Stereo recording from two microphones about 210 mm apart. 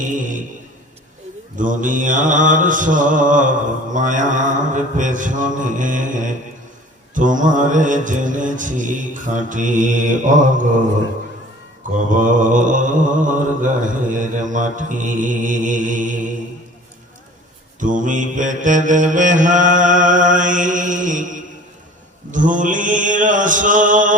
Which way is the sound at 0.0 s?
40° right (ahead or behind).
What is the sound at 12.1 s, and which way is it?
Mantra, 40° right (ahead or behind).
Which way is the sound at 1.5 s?
40° right (ahead or behind).